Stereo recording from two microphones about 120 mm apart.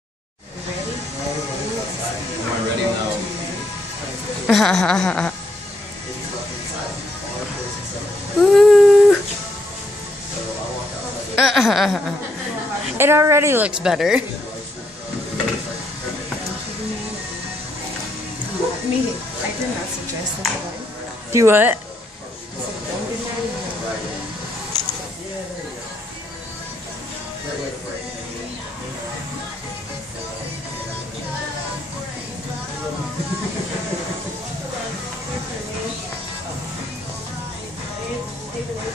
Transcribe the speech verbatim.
Ready? Am I ready now? Woo! It already looks better. Me, I did not suggest that. Do what?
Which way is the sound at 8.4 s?
Centre (ahead or behind).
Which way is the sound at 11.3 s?
5° right (ahead or behind).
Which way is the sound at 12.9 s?
20° right (ahead or behind).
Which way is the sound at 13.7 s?
5° right (ahead or behind).